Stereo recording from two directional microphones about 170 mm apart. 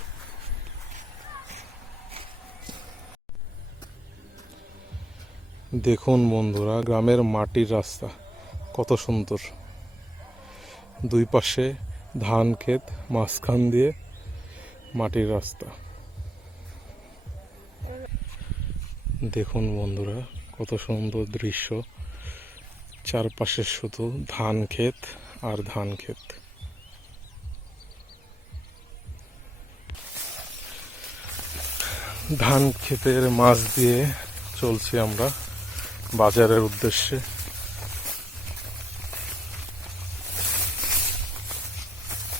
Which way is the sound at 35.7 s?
Centre (ahead or behind).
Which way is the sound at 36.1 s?
Centre (ahead or behind).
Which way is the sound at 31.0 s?
Centre (ahead or behind).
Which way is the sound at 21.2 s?
10° right (ahead or behind).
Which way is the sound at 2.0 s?
35° right (ahead or behind).